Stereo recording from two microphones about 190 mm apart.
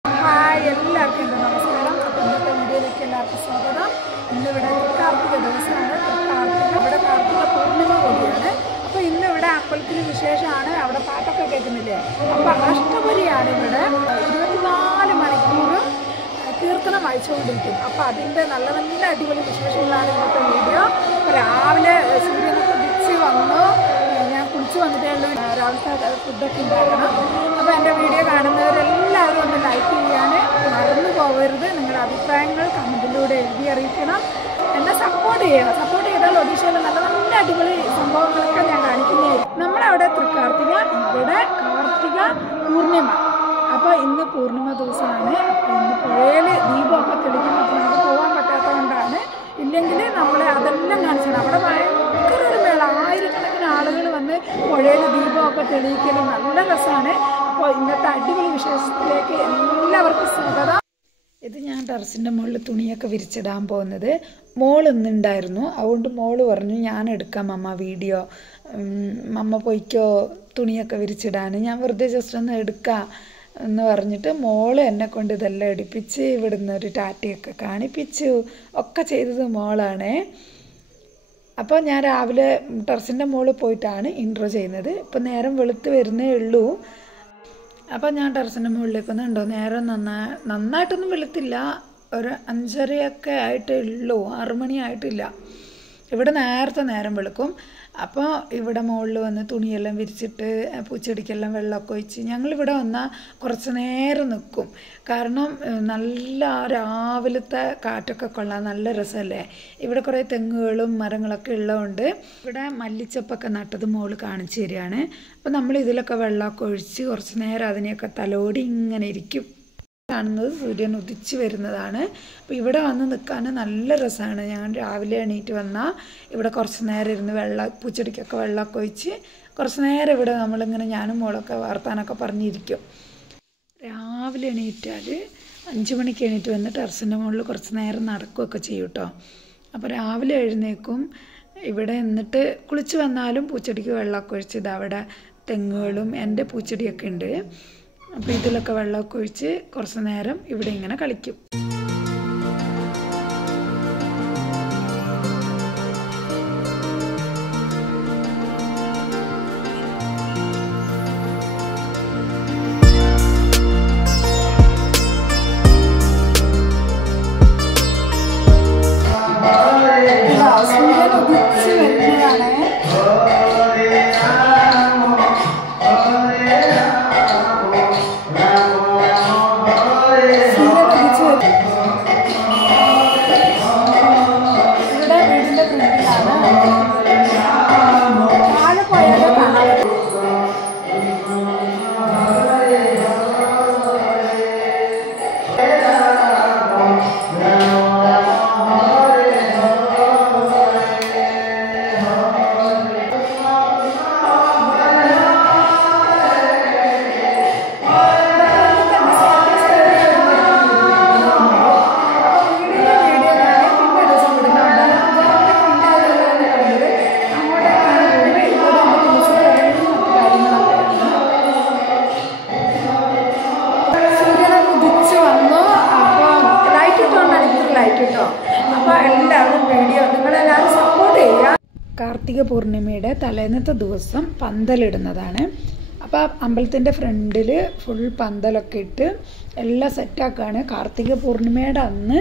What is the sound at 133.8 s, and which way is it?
Speech, 5° right (ahead or behind).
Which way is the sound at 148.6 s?
5° right (ahead or behind).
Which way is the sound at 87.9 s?
5° right (ahead or behind).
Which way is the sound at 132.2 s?
5° right (ahead or behind).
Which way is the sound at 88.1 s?
5° right (ahead or behind).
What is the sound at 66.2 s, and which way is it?
Speech, 10° right (ahead or behind).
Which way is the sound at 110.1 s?
5° right (ahead or behind).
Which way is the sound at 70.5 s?
5° right (ahead or behind).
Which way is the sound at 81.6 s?
5° right (ahead or behind).